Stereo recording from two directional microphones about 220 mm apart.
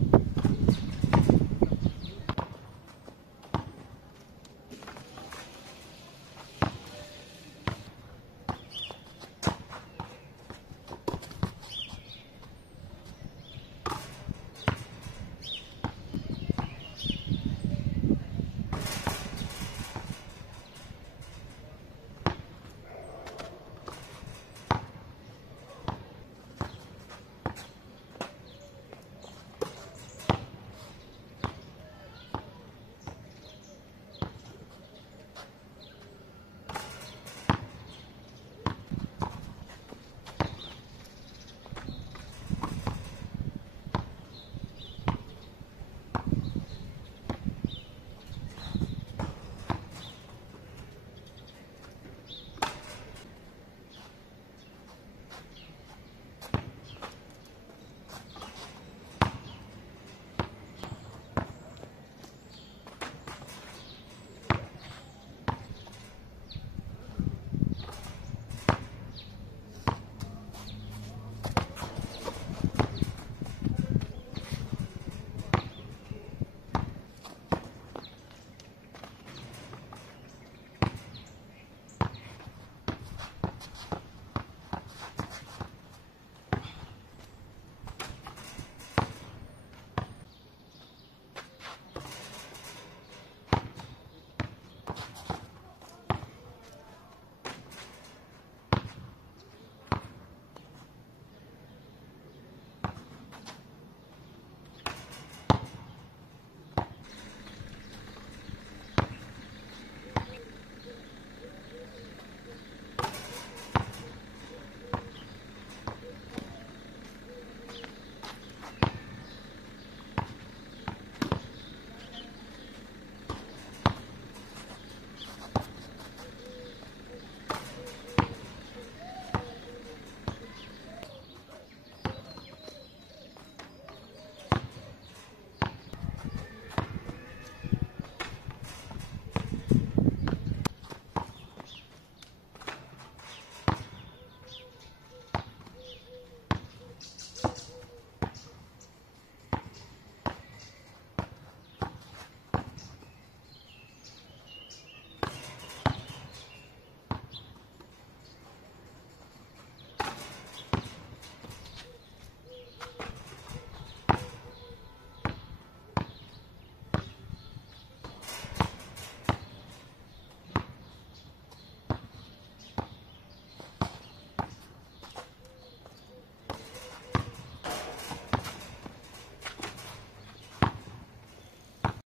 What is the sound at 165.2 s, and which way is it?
Basketball bounce, 10° left (ahead or behind).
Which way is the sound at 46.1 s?
10° right (ahead or behind).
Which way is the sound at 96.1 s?
5° right (ahead or behind).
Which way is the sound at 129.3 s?
10° right (ahead or behind).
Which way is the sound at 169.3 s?
Centre (ahead or behind).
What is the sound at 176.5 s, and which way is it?
Basketball bounce, 10° left (ahead or behind).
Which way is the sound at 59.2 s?
Centre (ahead or behind).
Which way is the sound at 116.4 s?
Centre (ahead or behind).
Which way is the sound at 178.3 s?
Centre (ahead or behind).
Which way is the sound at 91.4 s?
5° right (ahead or behind).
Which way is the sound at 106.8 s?
15° right (ahead or behind).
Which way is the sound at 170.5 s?
10° right (ahead or behind).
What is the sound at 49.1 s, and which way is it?
Horse, centre (ahead or behind).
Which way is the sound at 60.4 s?
10° right (ahead or behind).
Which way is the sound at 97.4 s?
10° left (ahead or behind).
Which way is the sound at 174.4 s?
15° right (ahead or behind).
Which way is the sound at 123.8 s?
Centre (ahead or behind).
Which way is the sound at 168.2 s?
10° left (ahead or behind).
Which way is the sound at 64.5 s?
5° left (ahead or behind).